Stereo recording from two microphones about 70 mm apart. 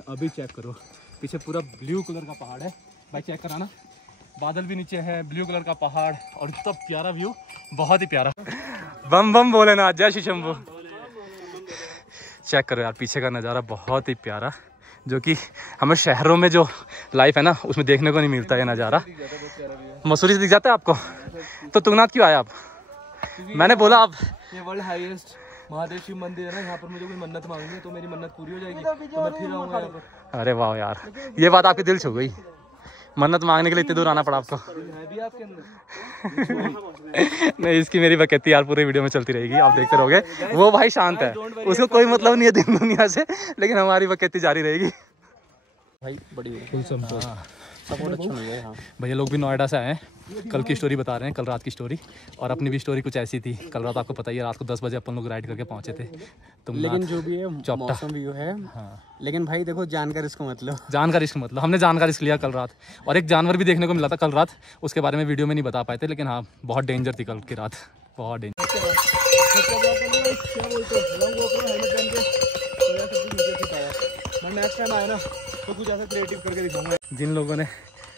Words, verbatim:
अभी चेक करो, पीछे पूरा ब्लू कलर का पहाड़ है भाई, चेक कराना, बादल भी नीचे है, ब्लू कलर का पहाड़ और इतना प्यारा व्यू, बहुत ही प्यारा। बम बम बोले ना, जय श्री शंभू। चेक करो यार पीछे का नज़ारा, बहुत ही प्यारा, जो कि हमें शहरों में जो लाइफ है ना उसमें देखने को नहीं मिलता है नज़ारा। मसूरी से दिख जाता है आपको? तो तुंगनाथ क्यों आया आप? मैंने बोला आप, ये वर्ल्ड हाईएस्ट महादेव शिव मंदिर है ना, यहाँ पर मुझे कोई मन्नत मांगनी है तो मेरी मन्नत पूरी हो जाएगी, तो मैं फिर आऊँगा यहाँ पर। अरे वाह यार, ये बात आपके दिल छू गई, मन्नत मांगने के लिए इतनी दूर आना पड़ा आपको। है भी आपके अंदर? नहीं, इसकी मेरी बकैती यार पूरी वीडियो में चलती रहेगी, आप देखते रहोगे। वो भाई शांत है, उसको कोई मतलब नहीं है दिन दुनिया से, लेकिन हमारी बकैती जारी रहेगी भाई। बड़ी सपोर्ट अच्छा नहीं है यहाँ। भैया लोग भी नोएडा से आए हैं, कल की स्टोरी बता रहे हैं, कल रात की स्टोरी, और अपनी भी स्टोरी कुछ ऐसी थी। कल रात आपको पता ही है, रात को दस बजे अपन लोग राइड करके पहुंचे थे। तुम लेकिन जो भी है मौसम व्यू है, हाँ। लेकिन भाई देखो, जान का रिस्क मत लो, जान का रिस्क मत लो। हमने जान का रिस्क लिया कल रात, और एक जानवर भी देखने को मिला था कल रात, उसके बारे में वीडियो में नहीं बता पाए थे, लेकिन हाँ बहुत डेंजर थी कल की रात, बहुत डेंजर। नेक्स्ट टाइम आया ना तो कुछ ऐसा क्रिएटिव करके दिखाऊंगा। जिन लोगों ने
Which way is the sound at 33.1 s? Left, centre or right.
Right.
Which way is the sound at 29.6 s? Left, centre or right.
Right.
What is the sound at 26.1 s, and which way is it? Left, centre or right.
Speech, right.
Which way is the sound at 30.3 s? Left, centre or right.
Right.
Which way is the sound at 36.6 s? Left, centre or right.
Centre.